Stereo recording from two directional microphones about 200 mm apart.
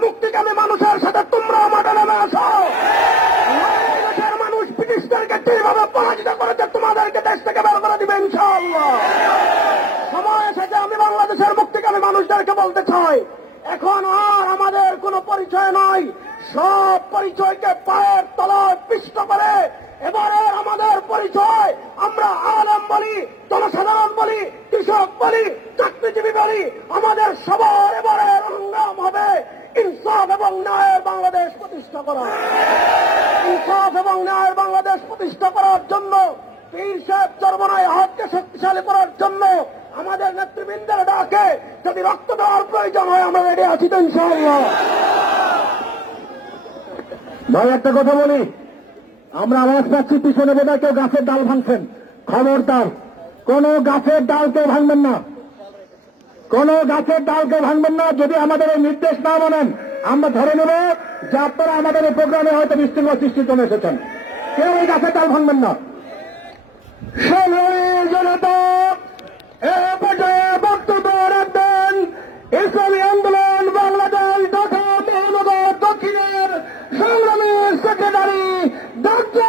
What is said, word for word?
মুক্তিকামী মানুষের সাথে তোমরাও মাঠে নেমে আসো। দেশের মানুষ ব্রিটিশদেরকে যেভাবে পরাজিত করেছে তোমাদেরকে দেশ থেকে বের করে দিবে ইনশাআল্লাহ। সময় এসেছে, আমি বাংলাদেশের মুক্তিকামী মানুষদেরকে বলতে চাই, এখন আর আমাদের কোনো পরিচয় নাই, সব পরিচয়কে পায়ের তলায় পিষ্ট করে এবারে আমাদের পরিচয় আমরা আলেম বলি, জনসাধারণ বলি, কৃষক বলি, চাকরিজীবী বলি, আমাদের সবার এবারে সংগ্রাম হবে ইনসাফ এবং ন্যায়ের বাংলাদেশ প্রতিষ্ঠা করা। ইনসাফ এবং ন্যায়ের বাংলাদেশ প্রতিষ্ঠা করার জন্য, পীর সাহেব চরমনায় হককে শক্তিশালী করার জন্য আমাদের নেতৃবৃন্দের ডাকে যদি রক্ত দেওয়ার প্রয়োজন হয় আমরা রেডি আছি তো ইনশাআল্লাহ। ভাই একটা কথা বলি, আমরা আওয়াজ পাচ্ছি পিছনে বোধহয় কেউ গাছের ডাল ভাঙছেন, খবরদার কোন গাছের ডাল কেউ ভাঙবেন না, কোন গাছের ডাল কেউ ভাঙবেন না। যদি আমাদের এই নির্দেশ না মানেন আমরা ধরে নেব যে আপনারা আমাদের এই প্রোগ্রামে হয়তো বিশৃঙ্খলা সৃষ্টির জন্য এসেছেন। কেউ এই গাছের ডাল ভাঙবেন না। জনতা এ পর্যায়ে বক্তব্য রাখবেন ইসলামী আন্দোলন বাংলাদেশ ঢাকা মহানগর দক্ষিণের সংগ্রামী সেক্রেটারি ডক্টর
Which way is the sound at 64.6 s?
15° left (ahead or behind).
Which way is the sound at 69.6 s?
Centre (ahead or behind).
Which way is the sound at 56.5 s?
15° left (ahead or behind).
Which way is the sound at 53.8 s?
15° left (ahead or behind).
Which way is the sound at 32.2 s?
10° left (ahead or behind).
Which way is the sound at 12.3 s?
15° left (ahead or behind).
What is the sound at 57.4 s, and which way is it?
Speech, centre (ahead or behind).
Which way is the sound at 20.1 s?
15° left (ahead or behind).